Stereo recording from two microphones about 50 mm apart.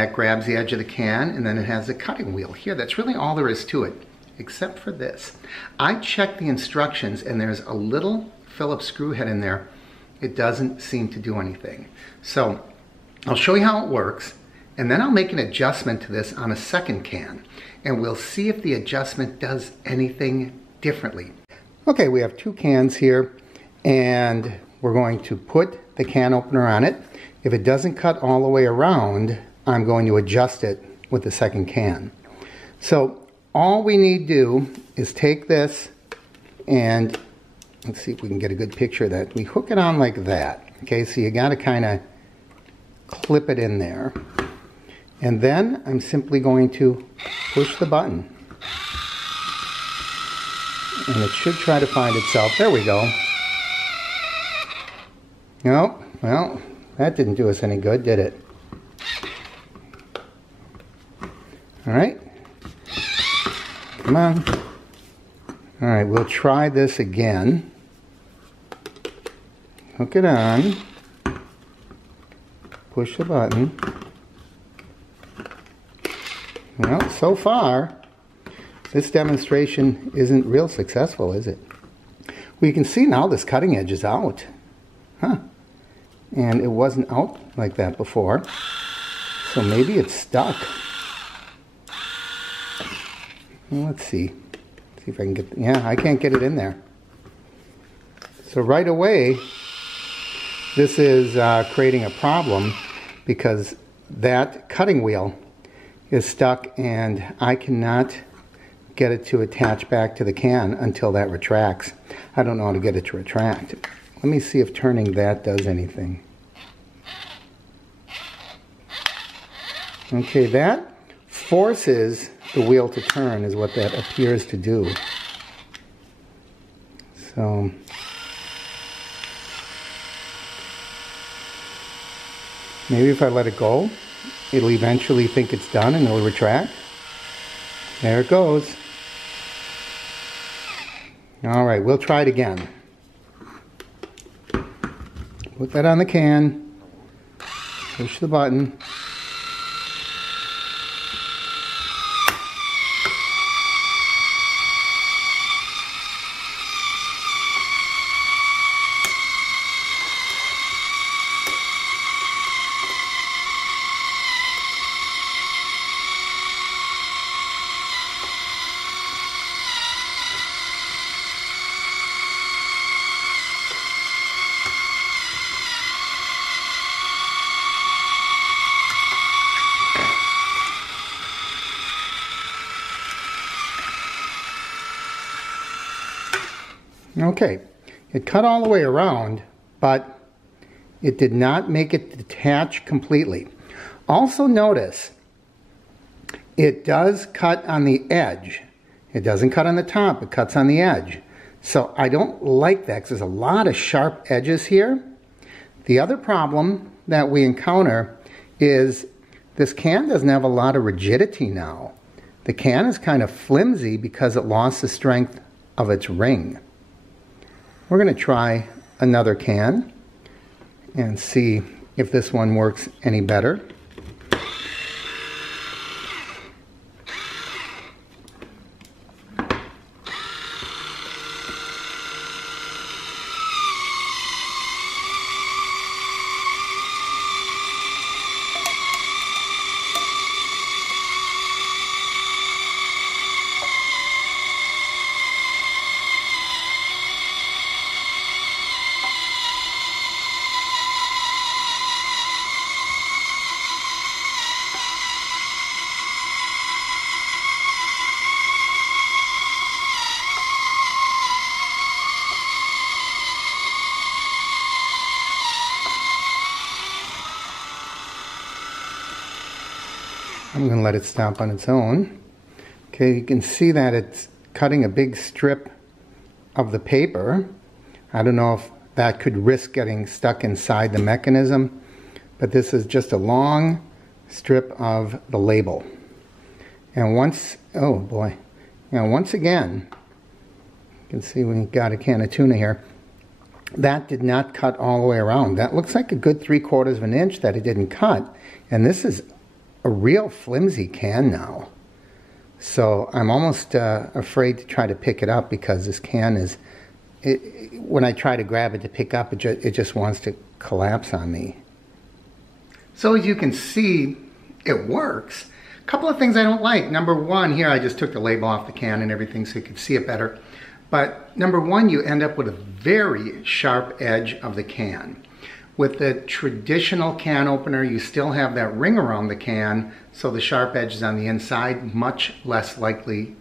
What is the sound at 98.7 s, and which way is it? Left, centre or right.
Speech, right.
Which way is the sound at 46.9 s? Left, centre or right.
Centre.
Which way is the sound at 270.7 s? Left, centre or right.
Centre.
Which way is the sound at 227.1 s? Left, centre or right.
Centre.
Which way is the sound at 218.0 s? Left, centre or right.
Centre.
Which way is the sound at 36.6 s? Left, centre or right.
Right.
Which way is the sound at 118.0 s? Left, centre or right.
Centre.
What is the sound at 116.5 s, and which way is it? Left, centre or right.
Crow, centre.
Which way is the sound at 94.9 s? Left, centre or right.
Right.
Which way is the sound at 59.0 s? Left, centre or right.
Centre.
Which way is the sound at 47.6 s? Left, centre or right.
Centre.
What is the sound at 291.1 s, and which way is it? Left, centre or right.
Speech, right.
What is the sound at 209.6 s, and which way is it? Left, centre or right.
Speech, centre.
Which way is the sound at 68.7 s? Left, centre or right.
Centre.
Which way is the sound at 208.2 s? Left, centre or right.
Right.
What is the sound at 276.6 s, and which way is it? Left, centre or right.
Speech, right.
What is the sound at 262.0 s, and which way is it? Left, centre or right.
Vehicle, centre.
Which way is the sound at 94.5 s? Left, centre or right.
Centre.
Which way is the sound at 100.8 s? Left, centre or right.
Centre.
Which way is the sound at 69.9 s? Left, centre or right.
Centre.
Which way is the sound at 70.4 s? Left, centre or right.
Centre.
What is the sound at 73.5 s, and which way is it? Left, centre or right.
Typing, centre.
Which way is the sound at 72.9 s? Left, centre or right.
Centre.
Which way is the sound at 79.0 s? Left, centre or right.
Right.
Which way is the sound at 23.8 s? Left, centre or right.
Centre.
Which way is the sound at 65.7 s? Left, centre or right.
Centre.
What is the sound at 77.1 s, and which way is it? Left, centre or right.
Speech, right.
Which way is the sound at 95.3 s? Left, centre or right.
Centre.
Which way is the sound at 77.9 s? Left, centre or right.
Centre.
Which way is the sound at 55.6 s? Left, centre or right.
Centre.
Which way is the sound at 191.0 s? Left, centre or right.
Right.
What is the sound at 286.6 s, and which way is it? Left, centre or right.
Speech, right.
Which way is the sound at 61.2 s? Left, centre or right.
Centre.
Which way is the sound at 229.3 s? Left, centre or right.
Centre.